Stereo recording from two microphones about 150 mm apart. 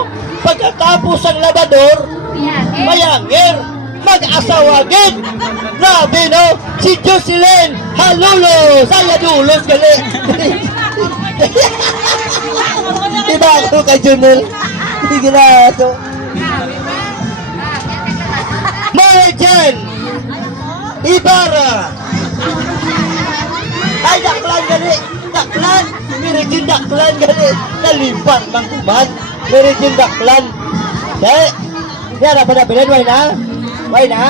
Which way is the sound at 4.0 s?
60° right (ahead or behind).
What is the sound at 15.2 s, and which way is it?
A man's voice, 60° right (ahead or behind).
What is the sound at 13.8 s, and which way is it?
A man's voice, 60° right (ahead or behind).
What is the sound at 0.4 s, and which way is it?
A man's voice, 60° right (ahead or behind).